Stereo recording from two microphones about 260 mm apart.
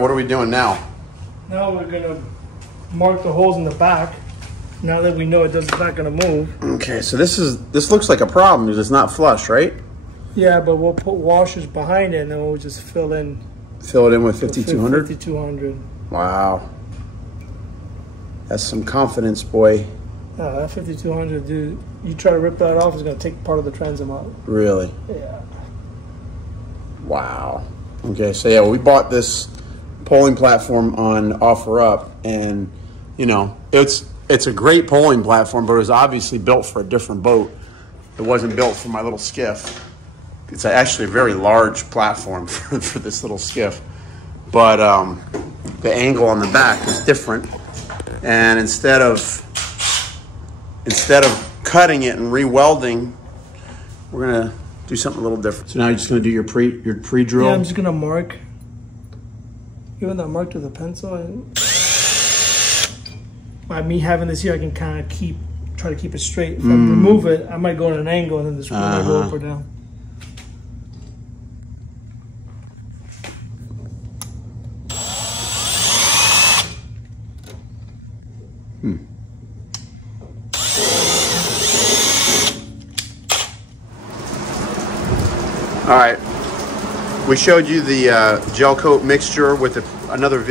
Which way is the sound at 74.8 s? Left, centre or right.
Centre.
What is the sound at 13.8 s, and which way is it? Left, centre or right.
Speech, centre.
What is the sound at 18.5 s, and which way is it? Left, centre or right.
Speech, centre.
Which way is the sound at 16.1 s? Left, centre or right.
Centre.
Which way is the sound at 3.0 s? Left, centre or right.
Right.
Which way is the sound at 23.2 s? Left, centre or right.
Right.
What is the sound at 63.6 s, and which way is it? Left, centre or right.
Speech, centre.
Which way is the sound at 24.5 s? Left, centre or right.
Centre.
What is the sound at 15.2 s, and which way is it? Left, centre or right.
Speech, right.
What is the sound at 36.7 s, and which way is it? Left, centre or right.
A man's voice, right.